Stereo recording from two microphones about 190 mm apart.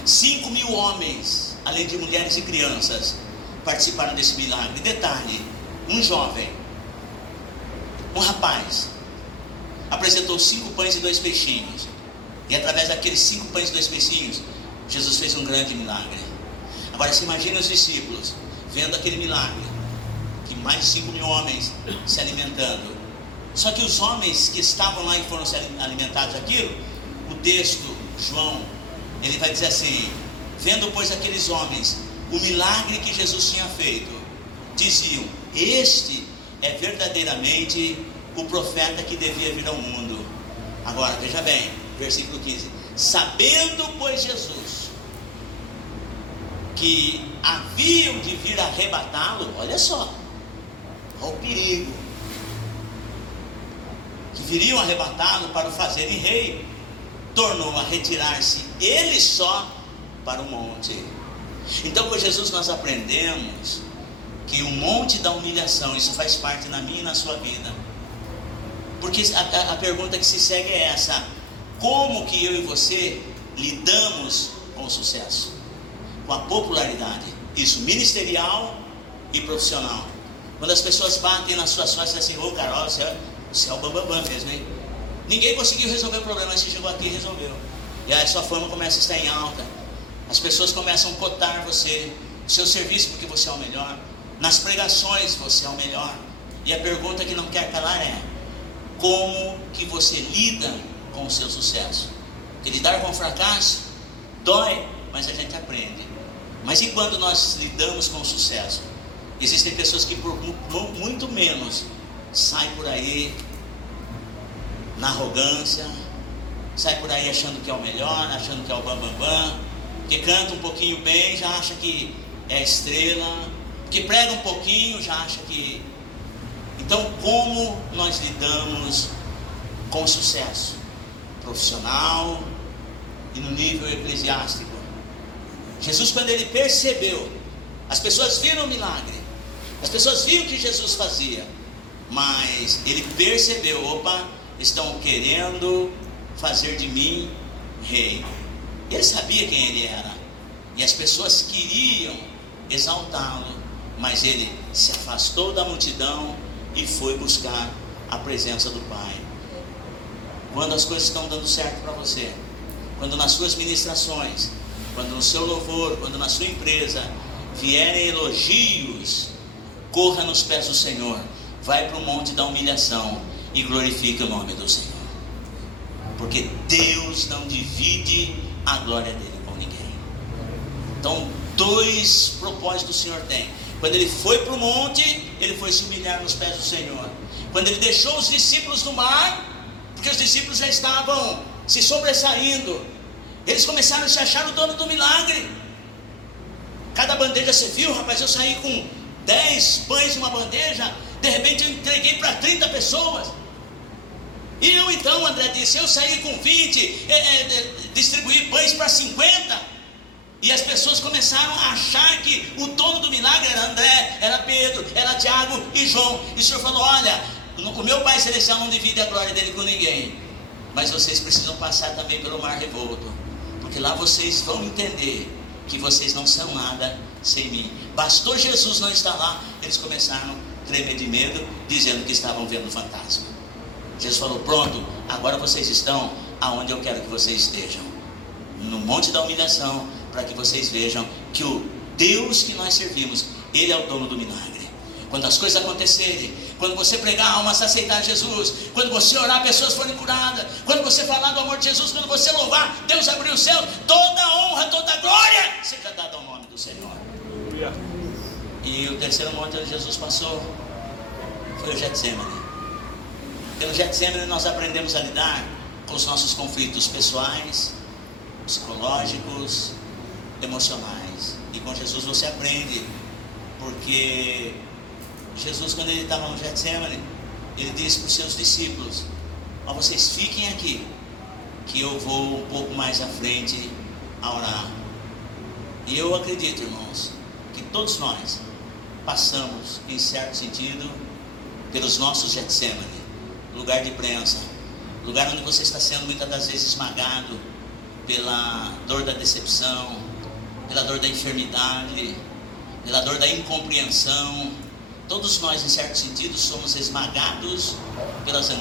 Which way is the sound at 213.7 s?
20° left (ahead or behind).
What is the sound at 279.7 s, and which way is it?
Speech, 20° left (ahead or behind).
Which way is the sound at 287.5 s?
20° left (ahead or behind).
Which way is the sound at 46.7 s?
20° left (ahead or behind).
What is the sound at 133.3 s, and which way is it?
Speech, 20° left (ahead or behind).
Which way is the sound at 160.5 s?
20° left (ahead or behind).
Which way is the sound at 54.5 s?
20° left (ahead or behind).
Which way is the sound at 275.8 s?
20° left (ahead or behind).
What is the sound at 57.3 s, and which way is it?
A man's voice, 20° left (ahead or behind).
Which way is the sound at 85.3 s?
20° left (ahead or behind).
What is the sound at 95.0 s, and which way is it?
A man's voice, 20° left (ahead or behind).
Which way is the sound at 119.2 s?
20° left (ahead or behind).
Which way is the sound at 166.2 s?
20° left (ahead or behind).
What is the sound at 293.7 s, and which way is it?
A man's voice, 20° left (ahead or behind).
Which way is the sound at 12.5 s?
20° left (ahead or behind).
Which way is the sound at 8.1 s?
20° left (ahead or behind).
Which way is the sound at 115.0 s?
20° left (ahead or behind).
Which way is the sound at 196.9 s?
20° left (ahead or behind).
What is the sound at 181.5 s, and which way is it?
A man's voice, 20° left (ahead or behind).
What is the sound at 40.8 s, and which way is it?
Speech, 20° left (ahead or behind).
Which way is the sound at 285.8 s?
20° left (ahead or behind).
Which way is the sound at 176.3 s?
20° left (ahead or behind).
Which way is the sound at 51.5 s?
20° left (ahead or behind).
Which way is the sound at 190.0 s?
20° left (ahead or behind).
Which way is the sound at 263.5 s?
20° left (ahead or behind).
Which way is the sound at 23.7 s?
20° left (ahead or behind).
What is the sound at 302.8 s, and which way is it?
A man's voice, 20° left (ahead or behind).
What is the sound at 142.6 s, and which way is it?
A man's voice, 20° left (ahead or behind).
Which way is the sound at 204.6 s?
20° left (ahead or behind).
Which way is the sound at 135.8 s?
20° left (ahead or behind).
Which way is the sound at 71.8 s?
20° left (ahead or behind).